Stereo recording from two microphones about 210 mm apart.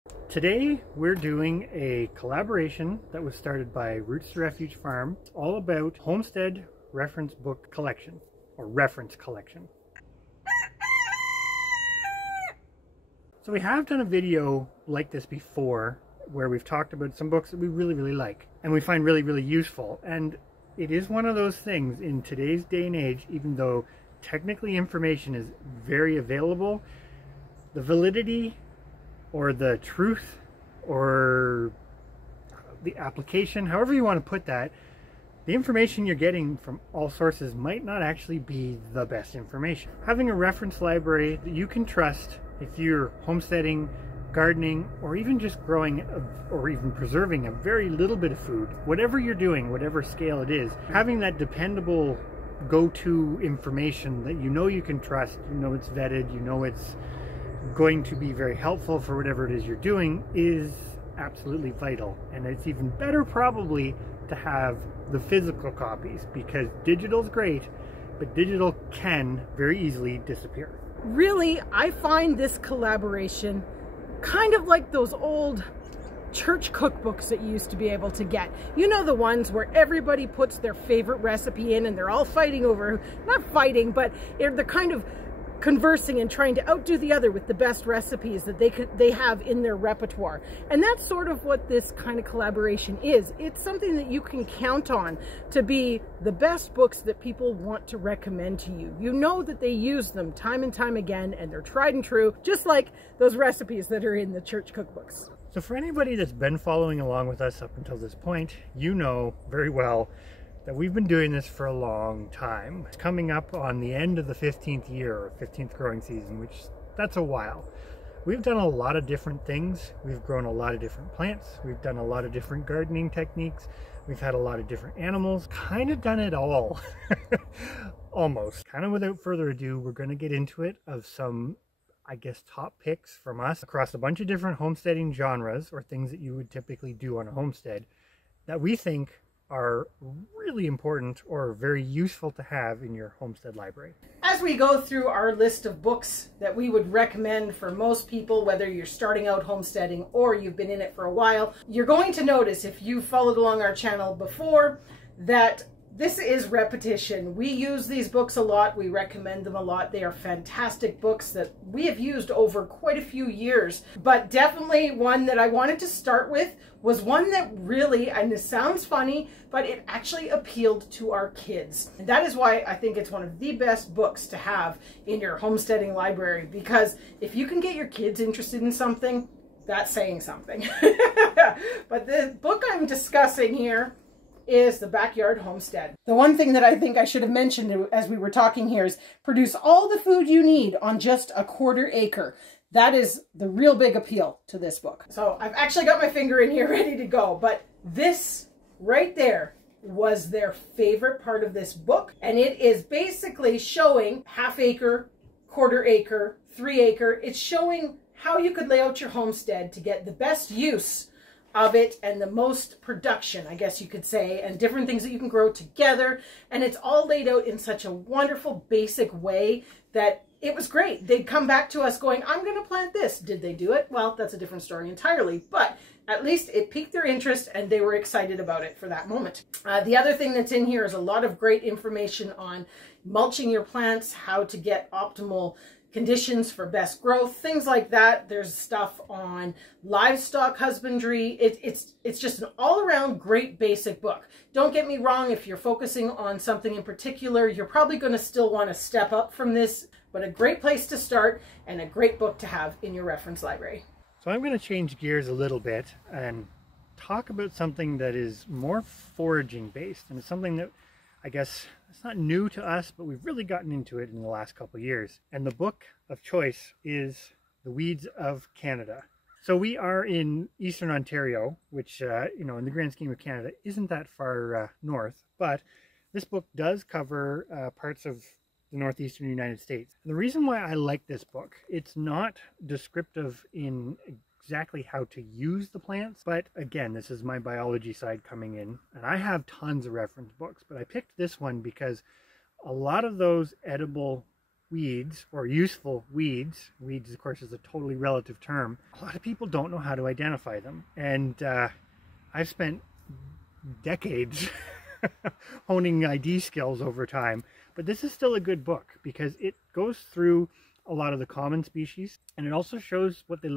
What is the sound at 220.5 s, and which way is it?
Speech, 5° left (ahead or behind).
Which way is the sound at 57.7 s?
10° right (ahead or behind).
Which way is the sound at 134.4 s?
Centre (ahead or behind).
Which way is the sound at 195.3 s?
5° left (ahead or behind).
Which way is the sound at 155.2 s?
5° left (ahead or behind).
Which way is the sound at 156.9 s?
5° left (ahead or behind).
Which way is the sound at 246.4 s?
Centre (ahead or behind).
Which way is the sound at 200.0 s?
5° left (ahead or behind).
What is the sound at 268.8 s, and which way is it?
Speech, centre (ahead or behind).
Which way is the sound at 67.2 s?
10° right (ahead or behind).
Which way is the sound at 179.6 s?
5° left (ahead or behind).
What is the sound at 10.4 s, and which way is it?
Chicken, 5° right (ahead or behind).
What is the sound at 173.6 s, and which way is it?
A woman's voice, 5° left (ahead or behind).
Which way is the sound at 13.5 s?
5° right (ahead or behind).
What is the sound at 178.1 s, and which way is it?
A woman's voice, 5° left (ahead or behind).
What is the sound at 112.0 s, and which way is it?
Speech, centre (ahead or behind).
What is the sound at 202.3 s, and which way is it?
Speech, 5° left (ahead or behind).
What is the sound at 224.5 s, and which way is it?
A woman's voice, 5° left (ahead or behind).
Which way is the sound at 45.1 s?
5° right (ahead or behind).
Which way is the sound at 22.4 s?
5° right (ahead or behind).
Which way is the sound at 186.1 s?
20° left (ahead or behind).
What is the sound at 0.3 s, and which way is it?
Speech, 10° right (ahead or behind).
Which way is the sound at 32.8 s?
5° right (ahead or behind).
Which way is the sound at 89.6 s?
10° right (ahead or behind).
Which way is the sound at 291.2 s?
5° left (ahead or behind).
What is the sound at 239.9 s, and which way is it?
A woman's voice, 5° left (ahead or behind).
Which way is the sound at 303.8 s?
Centre (ahead or behind).